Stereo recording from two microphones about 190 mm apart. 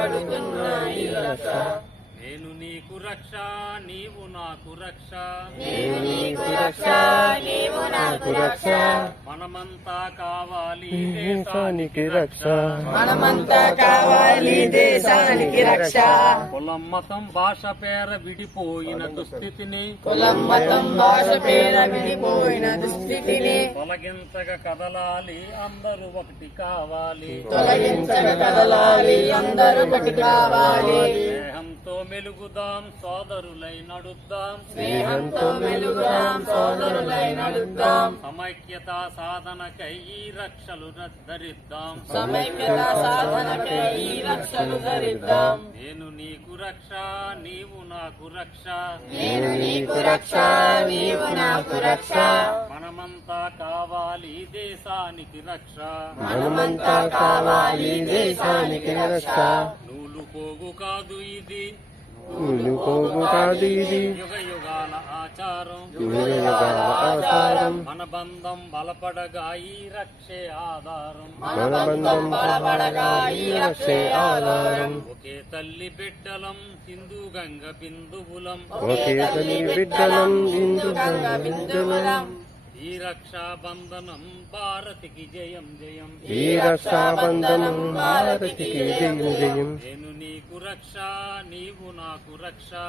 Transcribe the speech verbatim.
నేను నీకు రక్ష నీవు నాకు రక్ష నేను నీకు రక్ష నీవు నాకు రక్ష మనమంతా కావాలి దేశానికి రక్ష మనమంతా కావాలి దేశానికి రక్ష కులం మతం భాష పేర విడిపోయిన దుస్థితిని కులం మతం భాష పేర విడిపోయిన దుస్థితిని తొలగించగా కదలాలి అందరూ ఒకటి కావాలి తొలగించగా కదలాలి అందరూ ఒకటి కావాలి స్నేహంతో మెలుగుదాం సోదరులై నడుద్దాం స్నేహంతో మెలుగుదాం సోదరులై నడుద్దాం సమైక్యత సాధనకై ఈ రక్షలు ధరిద్దాం సమైక్యత సాధనకై ఈ రక్షలు ధరిద్దాం నేను నీకు రక్ష నీవు నాకు రక్ష నేను నీకు రక్ష నీవు నాకు రక్ష మనమంతా కావాలి దేశానికి రక్ష మనమంతా కావాలి దేశానికి రక్ష నూలు పోగు కాదు ఇది నూలు పోగు కాదు ఇది యుగ యుగాల ఆచారం యుగ యుగాల ఆచారం మన బంధం బలపడగా ఈ రక్షే ఆధారం మన బంధం బలపడగా ఈ రక్షే ఆధారం ఒకే తల్లి బిడ్డలం హిందూ గంగ బిందువులం ఒకే తల్లి బిడ్డలం హిందూ గంగ బిందువులం ఈ రక్షా బంధనం భారతికి జయం జయం ఈ రక్షా బంధనం భారతికి జయం జయం నేను నీకు రక్ష నీవు నాకు రక్ష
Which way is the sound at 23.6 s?
45° left (ahead or behind).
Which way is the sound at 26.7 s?
30° left (ahead or behind).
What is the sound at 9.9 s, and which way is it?
Mantra, 5° left (ahead or behind).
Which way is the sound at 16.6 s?
20° left (ahead or behind).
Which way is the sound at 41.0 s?
Centre (ahead or behind).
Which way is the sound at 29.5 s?
25° left (ahead or behind).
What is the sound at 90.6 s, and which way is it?
A man's voice, centre (ahead or behind).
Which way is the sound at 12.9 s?
20° left (ahead or behind).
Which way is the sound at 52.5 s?
5° right (ahead or behind).